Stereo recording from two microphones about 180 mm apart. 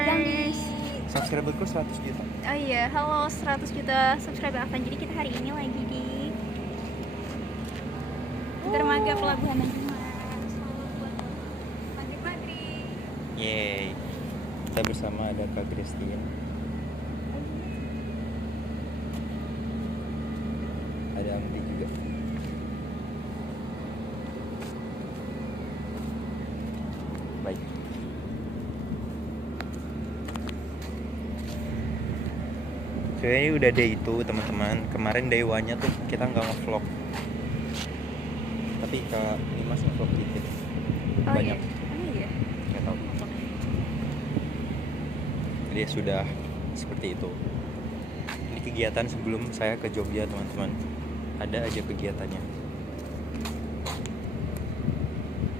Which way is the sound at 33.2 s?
10° left (ahead or behind).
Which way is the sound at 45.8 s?
15° left (ahead or behind).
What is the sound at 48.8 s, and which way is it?
Speech, 10° left (ahead or behind).